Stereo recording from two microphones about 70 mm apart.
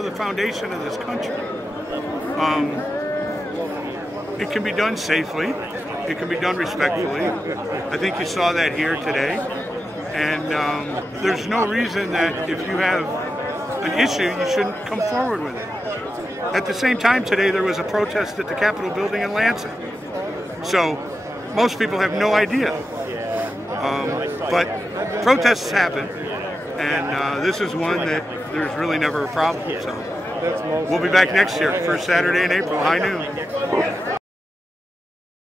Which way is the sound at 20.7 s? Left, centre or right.
Centre.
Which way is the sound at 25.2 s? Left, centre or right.
Centre.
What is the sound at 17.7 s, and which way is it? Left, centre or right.
Speech, centre.